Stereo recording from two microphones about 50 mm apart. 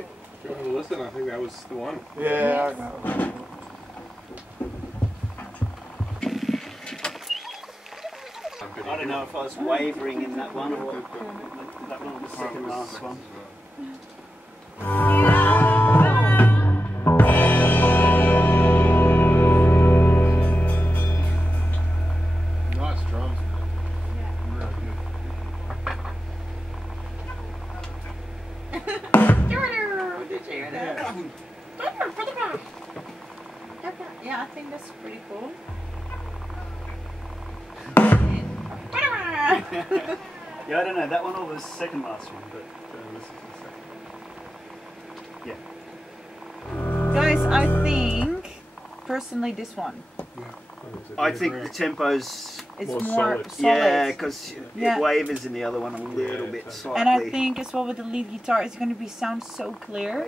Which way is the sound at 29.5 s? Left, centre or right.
Right.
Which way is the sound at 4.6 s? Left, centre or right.
Left.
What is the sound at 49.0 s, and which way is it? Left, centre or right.
Speech, centre.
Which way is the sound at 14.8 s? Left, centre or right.
Left.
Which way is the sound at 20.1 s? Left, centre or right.
Left.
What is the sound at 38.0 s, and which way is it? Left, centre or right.
Music, left.